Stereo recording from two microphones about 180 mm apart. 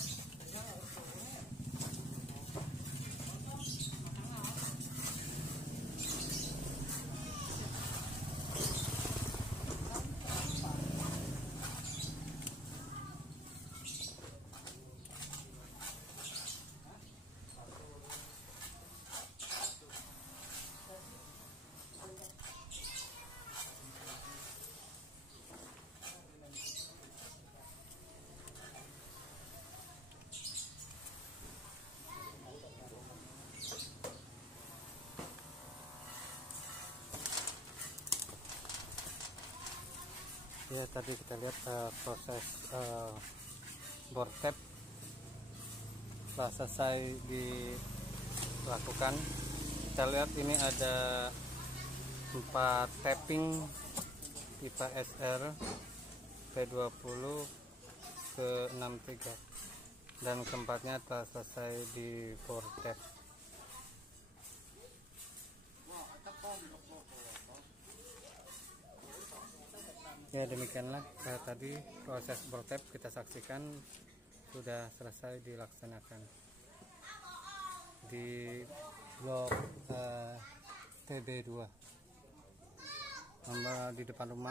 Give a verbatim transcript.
Ya, tadi kita lihat uh, proses uh, bor tap telah selesai dilakukan. Kita lihat ini ada empat tapping pipa S R P dua puluh ke enam puluh tiga dan keempatnya telah selesai di bor tap. Ya, demikianlah eh, tadi proses bor tap kita saksikan sudah selesai dilaksanakan di blok eh, T B dua di depan rumah.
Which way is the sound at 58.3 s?
15° right (ahead or behind).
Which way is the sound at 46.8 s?
20° right (ahead or behind).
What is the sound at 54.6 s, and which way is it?
Speech, 15° right (ahead or behind).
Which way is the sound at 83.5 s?
15° right (ahead or behind).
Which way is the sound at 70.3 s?
10° right (ahead or behind).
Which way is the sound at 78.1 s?
10° right (ahead or behind).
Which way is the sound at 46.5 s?
10° right (ahead or behind).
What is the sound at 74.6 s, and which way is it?
Speech, 10° right (ahead or behind).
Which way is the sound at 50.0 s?
10° right (ahead or behind).